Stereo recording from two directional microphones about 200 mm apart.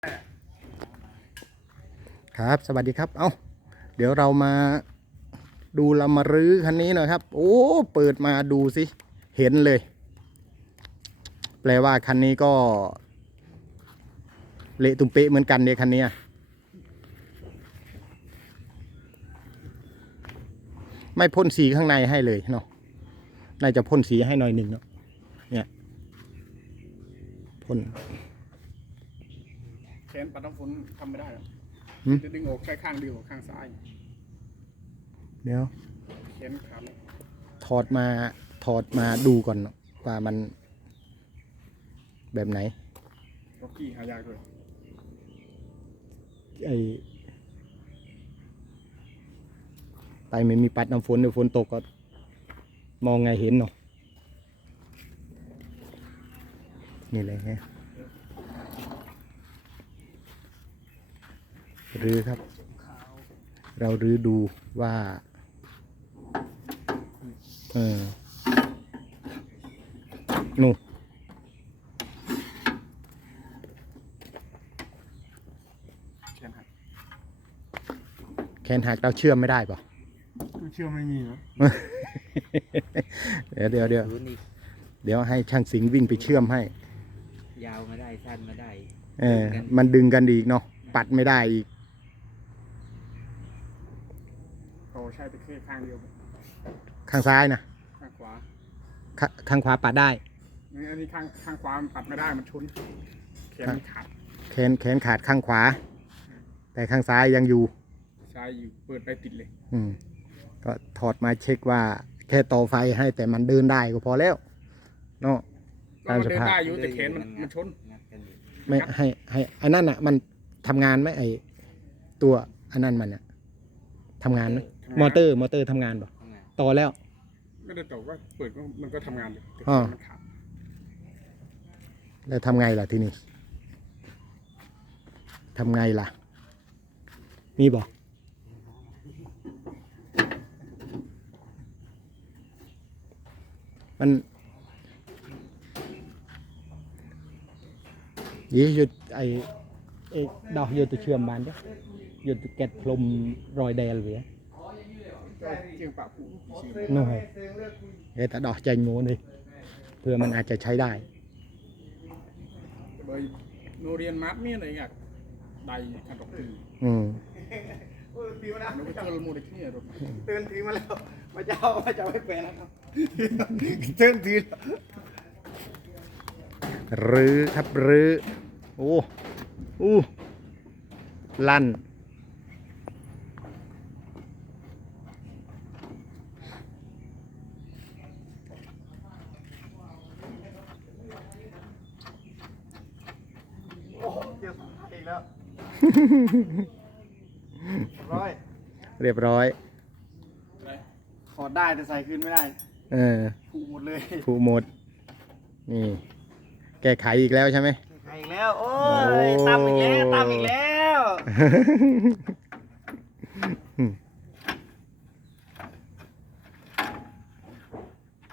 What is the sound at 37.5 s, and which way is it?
Speech, 25° right (ahead or behind).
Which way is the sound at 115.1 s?
5° right (ahead or behind).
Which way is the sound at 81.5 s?
15° right (ahead or behind).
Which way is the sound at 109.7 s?
20° right (ahead or behind).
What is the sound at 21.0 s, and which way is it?
Speech, 25° right (ahead or behind).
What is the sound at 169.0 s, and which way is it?
Speech, 45° right (ahead or behind).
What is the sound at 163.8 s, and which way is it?
Speech, 50° right (ahead or behind).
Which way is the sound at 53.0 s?
30° right (ahead or behind).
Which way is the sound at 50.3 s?
25° right (ahead or behind).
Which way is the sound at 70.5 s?
25° right (ahead or behind).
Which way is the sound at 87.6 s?
55° left (ahead or behind).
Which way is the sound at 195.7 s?
20° right (ahead or behind).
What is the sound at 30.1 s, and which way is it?
Speech, 55° right (ahead or behind).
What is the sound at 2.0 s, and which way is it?
Speech, 15° right (ahead or behind).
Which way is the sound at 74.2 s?
50° left (ahead or behind).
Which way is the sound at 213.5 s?
15° right (ahead or behind).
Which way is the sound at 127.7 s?
60° right (ahead or behind).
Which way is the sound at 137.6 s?
35° right (ahead or behind).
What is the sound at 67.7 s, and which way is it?
Speech, 25° right (ahead or behind).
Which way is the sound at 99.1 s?
25° right (ahead or behind).